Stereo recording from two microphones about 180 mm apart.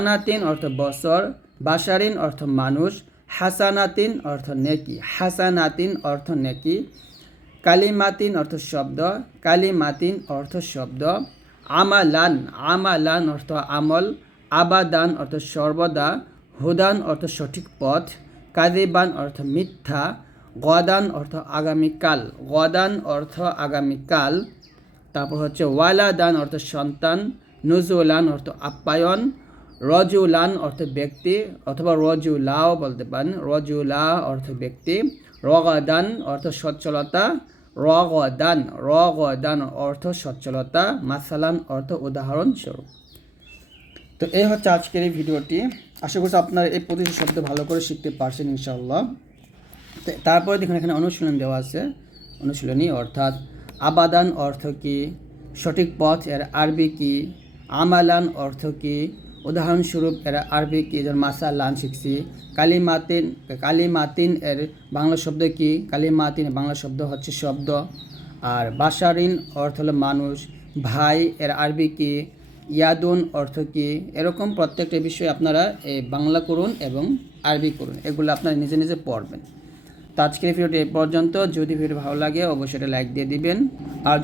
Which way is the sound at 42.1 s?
15° right (ahead or behind).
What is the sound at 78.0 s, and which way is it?
Speech, 15° right (ahead or behind).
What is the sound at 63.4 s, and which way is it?
Speech, 15° right (ahead or behind).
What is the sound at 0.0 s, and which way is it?
Speech, 10° right (ahead or behind).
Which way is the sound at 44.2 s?
15° right (ahead or behind).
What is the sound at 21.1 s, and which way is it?
A man's voice, 15° right (ahead or behind).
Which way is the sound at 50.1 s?
15° right (ahead or behind).